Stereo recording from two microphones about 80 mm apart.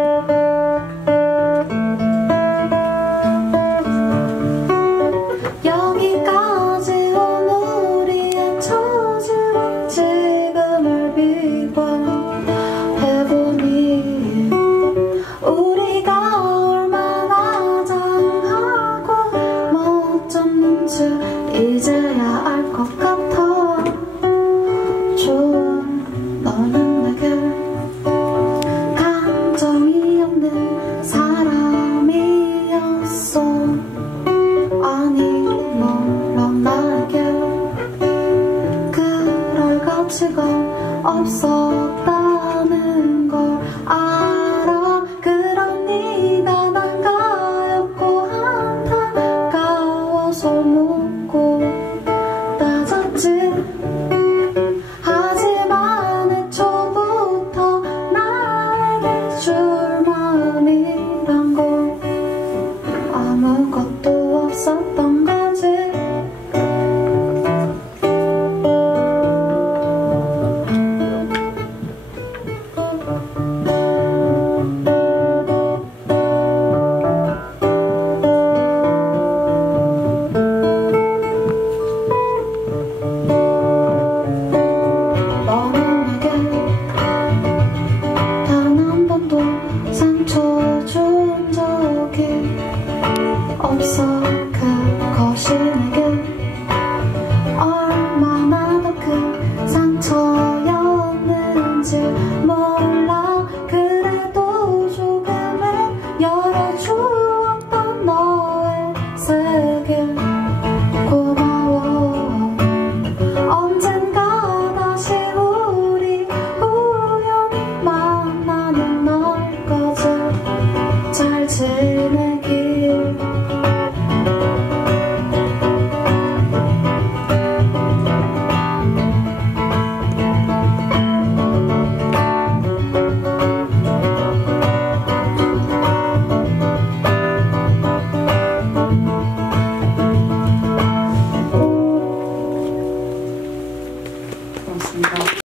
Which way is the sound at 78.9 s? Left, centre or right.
Right.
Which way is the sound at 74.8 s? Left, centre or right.
Right.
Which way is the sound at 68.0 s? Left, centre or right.
Right.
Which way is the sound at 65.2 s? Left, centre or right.
Right.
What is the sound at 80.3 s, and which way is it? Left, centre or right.
Music, right.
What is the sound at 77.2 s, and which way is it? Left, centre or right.
Music, right.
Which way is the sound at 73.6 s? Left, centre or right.
Right.